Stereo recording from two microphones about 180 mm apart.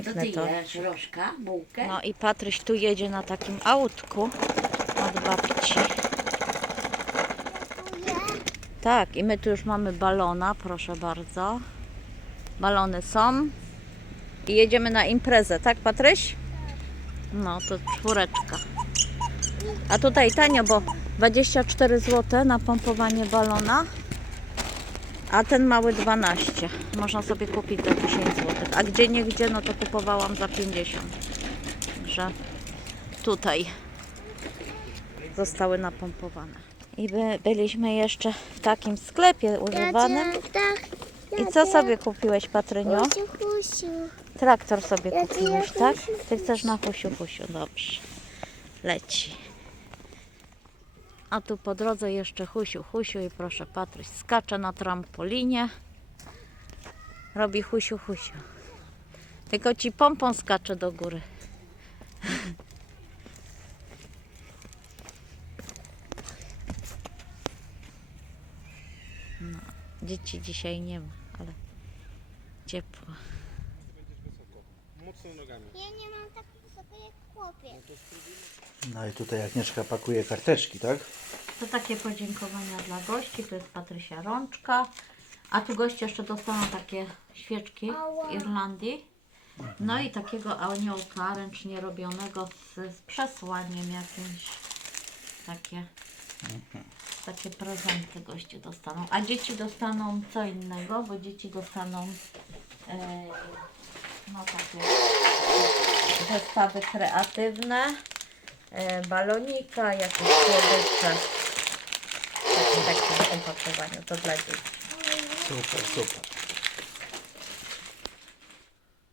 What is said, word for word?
Co ty jesz? Rożka? Bułkę? No i Patryś tu jedzie na takim autku od babci. Tak, i my tu już mamy balona, proszę bardzo. Balony są. I jedziemy na imprezę, tak Patryś? No, to czwóreczka. A tutaj tanio, bo dwadzieścia cztery złote na pompowanie balona, a ten mały dwanaście. Można sobie kupić za dziesięć złotych. A gdzie nie gdzie, no to kupowałam za pięćdziesiąt. Także tutaj zostały napompowane. I by, byliśmy jeszcze w takim sklepie używanym. I co sobie kupiłeś, Patrynio? Traktor sobie kupiłeś, tak? Ty chcesz na husiu, husiu. Dobrze. Leci. A tu po drodze jeszcze husiu, husiu i proszę, Patryś skacze na trampolinie. Robi husiu, husiu. Tylko ci pompon skacze do góry. No, dzieci dzisiaj nie ma, ale ciepło. Mocno nogami. Ja nie mam tak wysoko jak chłopiec. No i tutaj Agnieszka pakuje karteczki, tak? To takie podziękowania dla gości. To jest Patrysia rączka. A tu goście jeszcze dostaną takie świeczki z Irlandii. No i takiego aniołka ręcznie robionego z, z przesłaniem jakimś. Takie, takie prezenty goście dostaną. A dzieci dostaną co innego, bo dzieci dostaną e, no takie zestawy kreatywne. Balonika, jakieś słodycze w takim opakowaniu, to dla dzieci. Super, super.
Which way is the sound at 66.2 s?
Centre (ahead or behind).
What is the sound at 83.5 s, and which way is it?
Speech, 10° left (ahead or behind).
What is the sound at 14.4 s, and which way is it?
Speech, 5° left (ahead or behind).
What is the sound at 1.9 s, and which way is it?
Speech, 5° left (ahead or behind).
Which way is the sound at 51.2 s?
5° left (ahead or behind).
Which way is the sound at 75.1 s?
55° right (ahead or behind).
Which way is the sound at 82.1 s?
5° left (ahead or behind).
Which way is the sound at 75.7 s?
40° left (ahead or behind).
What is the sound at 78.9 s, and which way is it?
Speech, 10° left (ahead or behind).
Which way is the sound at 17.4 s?
5° left (ahead or behind).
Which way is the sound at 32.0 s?
5° left (ahead or behind).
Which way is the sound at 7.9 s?
Centre (ahead or behind).